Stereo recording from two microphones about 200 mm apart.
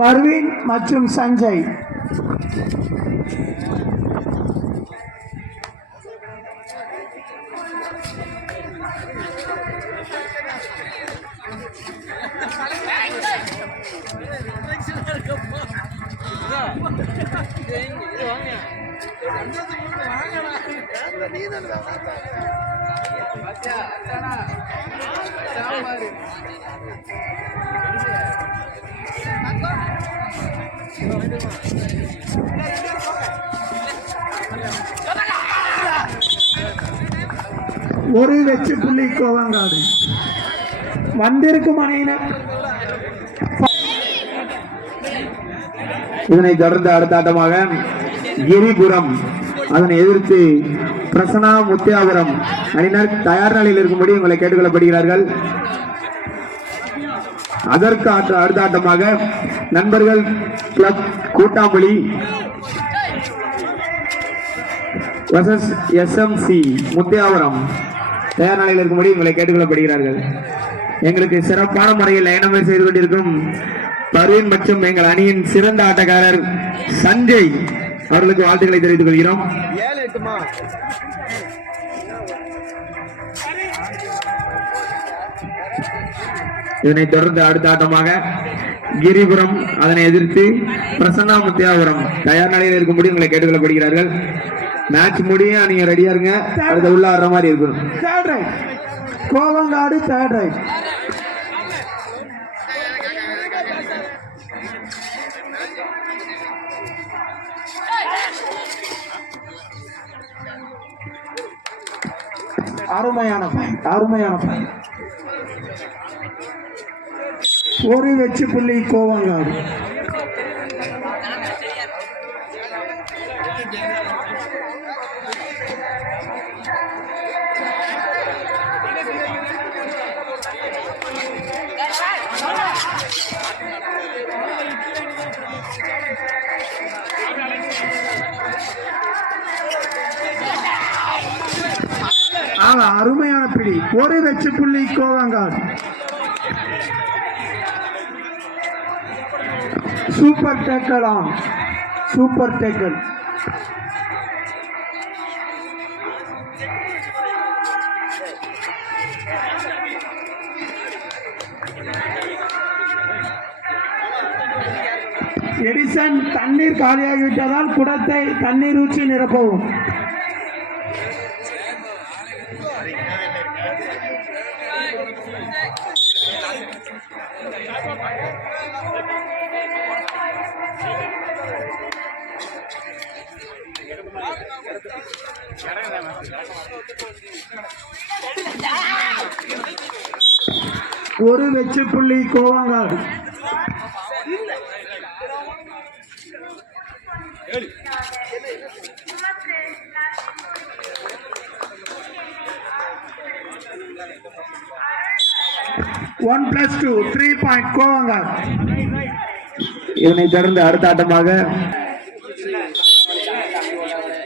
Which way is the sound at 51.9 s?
10° right (ahead or behind).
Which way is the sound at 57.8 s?
15° right (ahead or behind).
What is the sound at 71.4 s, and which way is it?
A man's voice, 30° right (ahead or behind).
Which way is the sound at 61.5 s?
5° right (ahead or behind).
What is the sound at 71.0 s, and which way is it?
A man's voice, 25° right (ahead or behind).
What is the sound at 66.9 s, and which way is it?
A man's voice, 10° right (ahead or behind).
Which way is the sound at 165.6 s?
25° right (ahead or behind).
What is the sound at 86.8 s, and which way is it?
A man's voice, 40° right (ahead or behind).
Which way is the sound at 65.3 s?
10° right (ahead or behind).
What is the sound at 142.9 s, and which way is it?
A man's voice, 35° right (ahead or behind).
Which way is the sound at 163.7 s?
60° left (ahead or behind).